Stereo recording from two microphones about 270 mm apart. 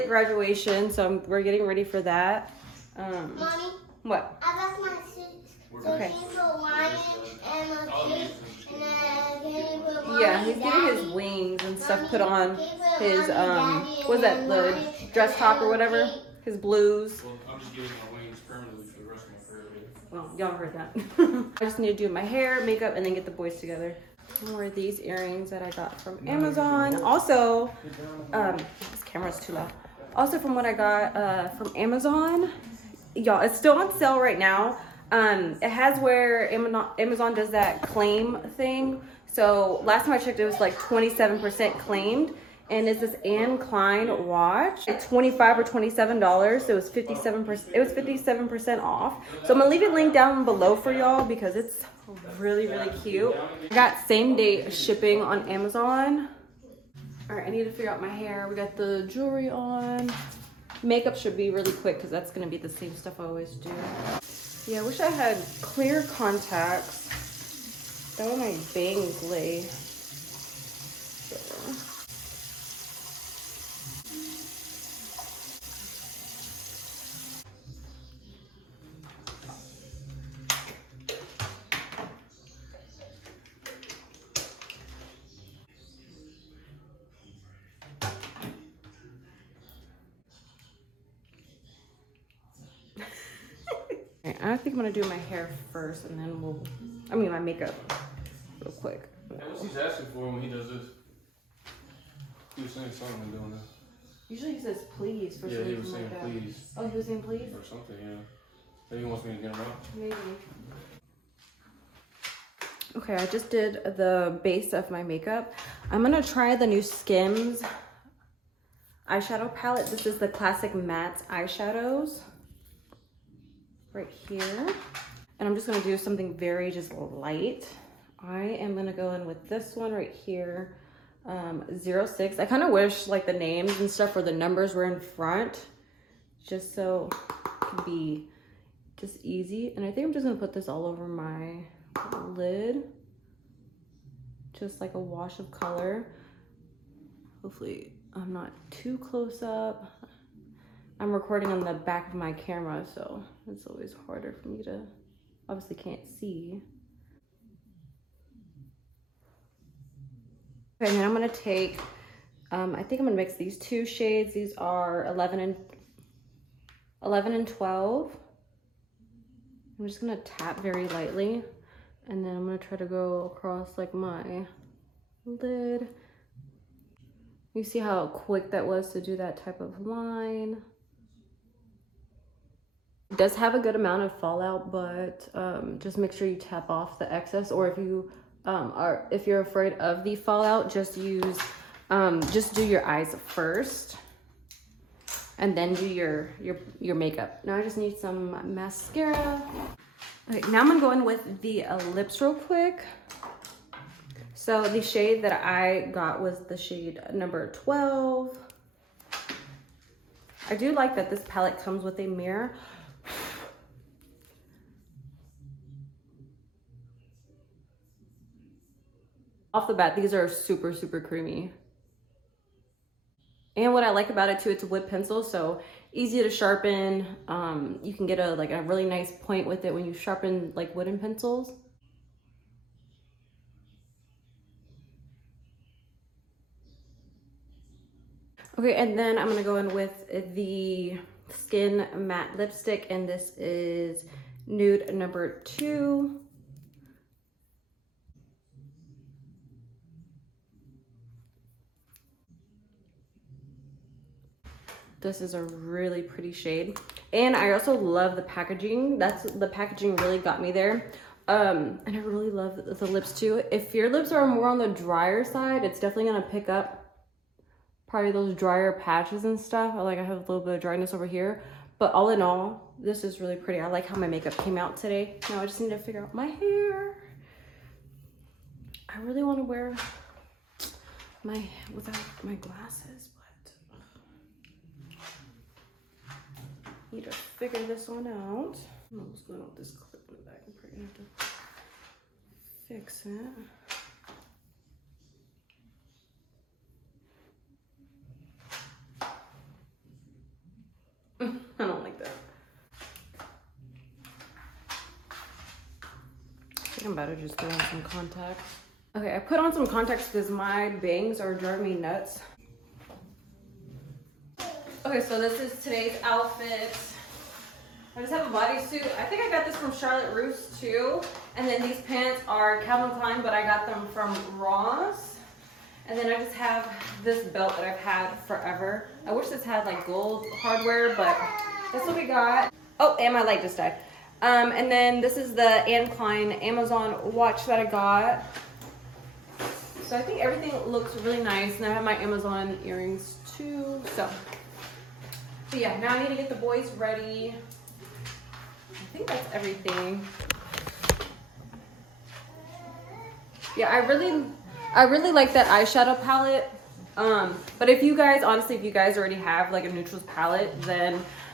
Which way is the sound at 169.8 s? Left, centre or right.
Centre.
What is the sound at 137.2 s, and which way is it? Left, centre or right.
Finger snapping, centre.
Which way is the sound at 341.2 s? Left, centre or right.
Centre.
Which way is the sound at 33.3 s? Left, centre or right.
Centre.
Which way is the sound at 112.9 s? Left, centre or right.
Centre.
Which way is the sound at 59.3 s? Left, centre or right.
Centre.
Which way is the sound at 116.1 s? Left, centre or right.
Right.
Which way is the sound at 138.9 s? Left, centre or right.
Centre.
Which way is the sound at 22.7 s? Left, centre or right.
Centre.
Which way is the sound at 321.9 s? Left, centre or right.
Centre.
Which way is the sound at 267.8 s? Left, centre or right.
Centre.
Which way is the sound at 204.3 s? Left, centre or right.
Centre.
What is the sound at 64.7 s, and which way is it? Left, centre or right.
A woman's voice, centre.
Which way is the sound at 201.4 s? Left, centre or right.
Centre.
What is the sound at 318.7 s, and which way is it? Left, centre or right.
A woman's voice, centre.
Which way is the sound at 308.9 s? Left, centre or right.
Centre.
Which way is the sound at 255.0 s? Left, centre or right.
Centre.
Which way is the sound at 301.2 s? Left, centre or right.
Centre.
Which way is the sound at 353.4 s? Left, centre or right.
Centre.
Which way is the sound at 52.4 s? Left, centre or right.
Centre.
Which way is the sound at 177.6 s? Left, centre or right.
Centre.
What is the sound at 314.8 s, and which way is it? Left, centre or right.
A woman's voice, centre.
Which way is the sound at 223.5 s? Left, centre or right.
Centre.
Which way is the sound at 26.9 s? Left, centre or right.
Centre.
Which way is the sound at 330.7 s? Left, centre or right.
Centre.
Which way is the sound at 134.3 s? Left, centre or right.
Centre.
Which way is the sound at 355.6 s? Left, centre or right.
Centre.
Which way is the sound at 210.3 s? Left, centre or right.
Centre.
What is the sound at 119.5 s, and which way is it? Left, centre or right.
Speech, centre.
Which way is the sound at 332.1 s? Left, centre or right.
Centre.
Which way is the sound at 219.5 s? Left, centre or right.
Centre.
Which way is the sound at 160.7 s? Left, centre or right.
Centre.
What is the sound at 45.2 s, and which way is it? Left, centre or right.
A woman's voice, centre.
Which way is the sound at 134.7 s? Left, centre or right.
Centre.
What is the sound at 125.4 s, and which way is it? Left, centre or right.
Speech, centre.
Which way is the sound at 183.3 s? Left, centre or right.
Centre.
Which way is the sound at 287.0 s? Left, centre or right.
Centre.